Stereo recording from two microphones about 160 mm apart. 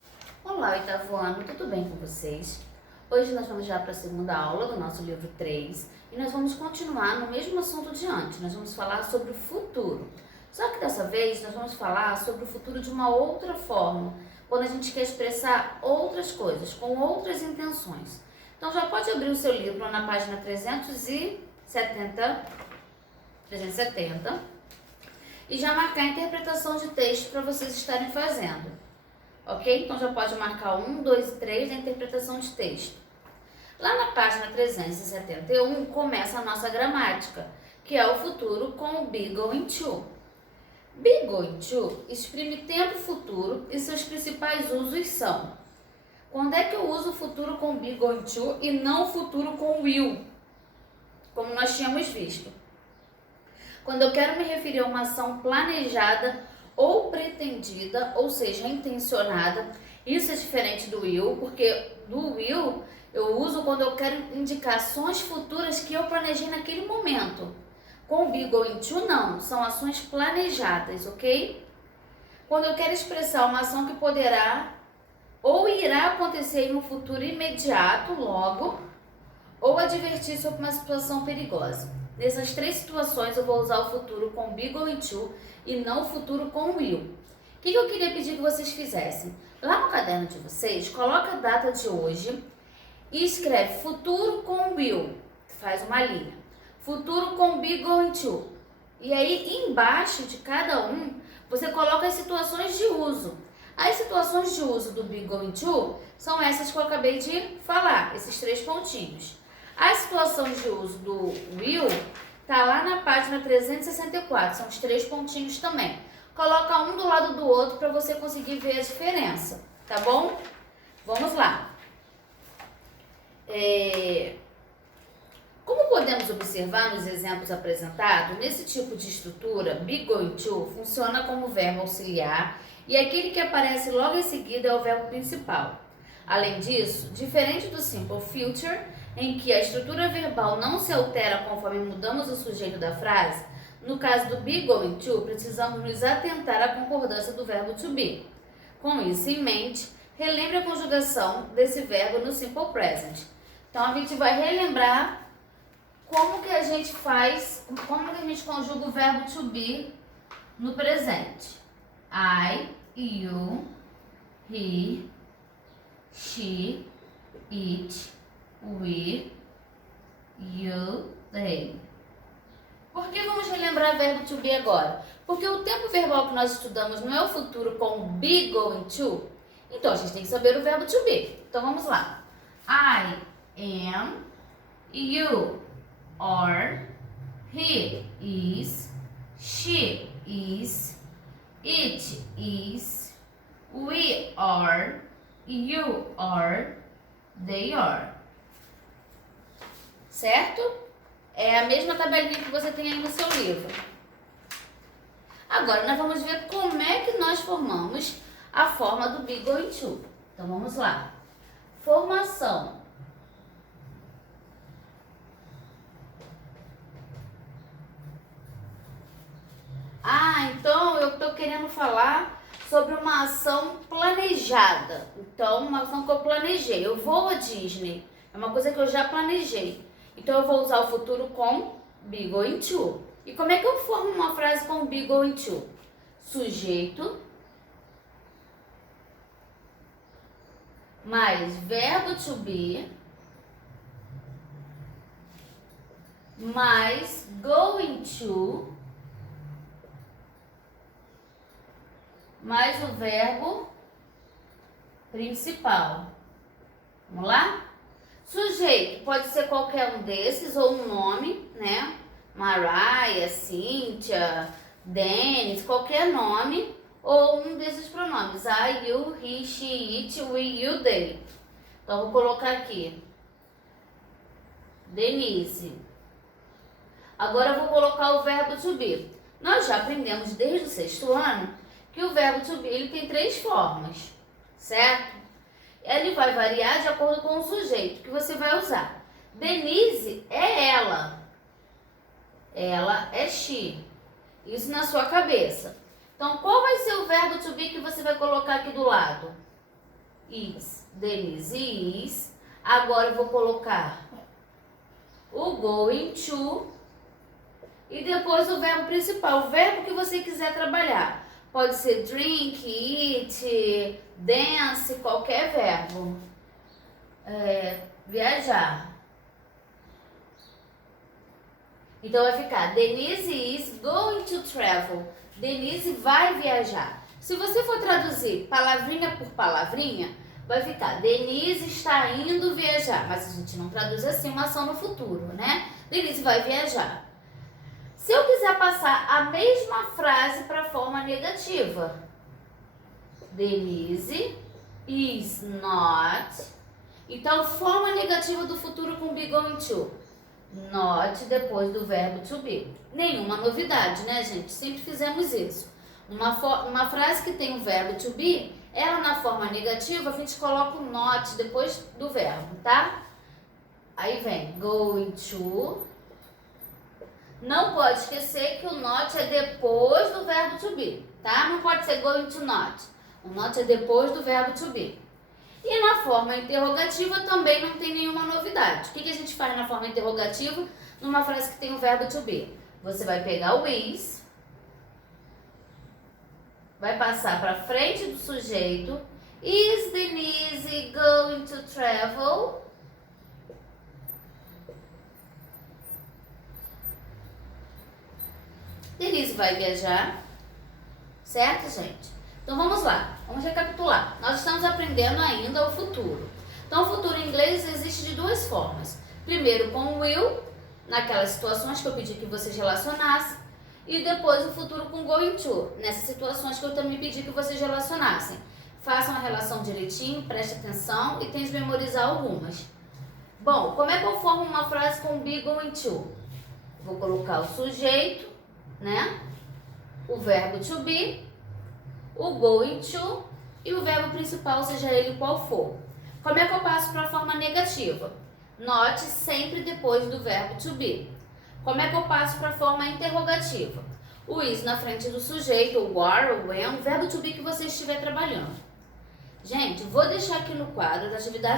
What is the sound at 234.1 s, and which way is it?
A woman's voice, 10° left (ahead or behind).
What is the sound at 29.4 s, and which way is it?
A woman's voice, 10° right (ahead or behind).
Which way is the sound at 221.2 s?
10° left (ahead or behind).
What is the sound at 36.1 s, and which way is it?
A woman's voice, 10° right (ahead or behind).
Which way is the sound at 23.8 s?
10° right (ahead or behind).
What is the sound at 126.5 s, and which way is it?
A woman's voice, 15° right (ahead or behind).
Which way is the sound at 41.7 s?
20° right (ahead or behind).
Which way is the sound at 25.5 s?
10° right (ahead or behind).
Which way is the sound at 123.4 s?
10° right (ahead or behind).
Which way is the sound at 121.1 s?
10° right (ahead or behind).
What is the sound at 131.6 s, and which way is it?
A woman's voice, 20° right (ahead or behind).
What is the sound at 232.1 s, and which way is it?
A woman's voice, 10° left (ahead or behind).